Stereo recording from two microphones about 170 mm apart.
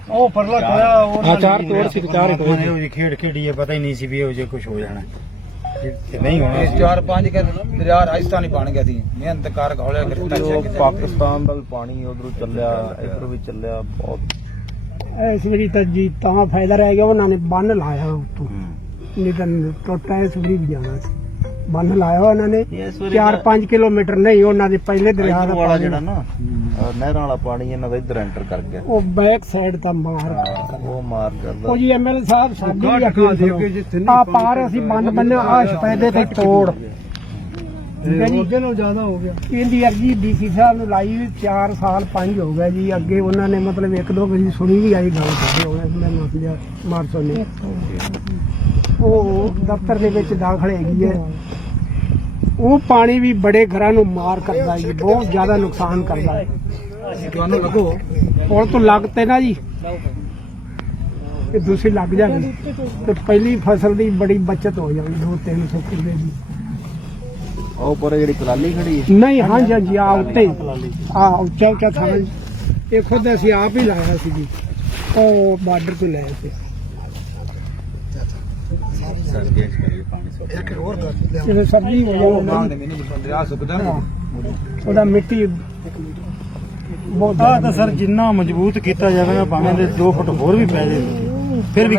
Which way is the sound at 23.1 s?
15° left (ahead or behind).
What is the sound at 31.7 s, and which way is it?
Speech, 35° left (ahead or behind).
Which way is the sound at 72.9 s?
85° right.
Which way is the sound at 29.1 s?
35° left (ahead or behind).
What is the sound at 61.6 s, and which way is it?
Speech, centre (ahead or behind).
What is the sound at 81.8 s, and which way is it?
Speech, 45° right (ahead or behind).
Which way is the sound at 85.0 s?
10° right (ahead or behind).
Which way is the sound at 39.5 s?
10° right (ahead or behind).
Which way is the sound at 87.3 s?
10° left (ahead or behind).